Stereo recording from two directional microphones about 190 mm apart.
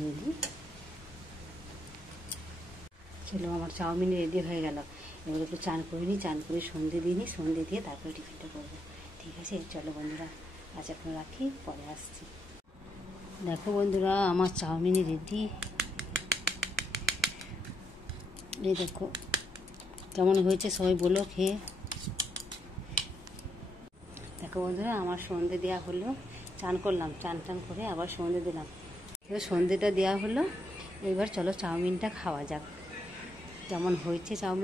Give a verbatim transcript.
দিই। চলো আমার চাউমিন রেডি হয়ে গেল। এবার একটু চান করে নিই, চান করে সন্ধে দিয়ে নিই, সন্ধে দিয়ে তারপরে টিফিনটা করবো। ঠিক আছে, চলো বন্ধুরা আজ এখন রাখি, পরে আসছি। দেখো বন্ধুরা আমার চাউমিন রেডি। এই দেখো কেমন হয়েছে, সবাই বলো খেয়ে। দেখো বন্ধুরা আমার সন্ধে দেওয়া হলো, চান করলাম, চান টান করে আবার সন্ধে দিলাম। এবার সন্ধেটা দেওয়া হলো, এবার চলো চাউমিনটা খাওয়া যাক। কেমন হয়েছে চাউমিন।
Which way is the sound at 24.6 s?
10° right (ahead or behind).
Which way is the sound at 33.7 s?
5° right (ahead or behind).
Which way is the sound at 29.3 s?
5° right (ahead or behind).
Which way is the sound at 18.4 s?
30° right (ahead or behind).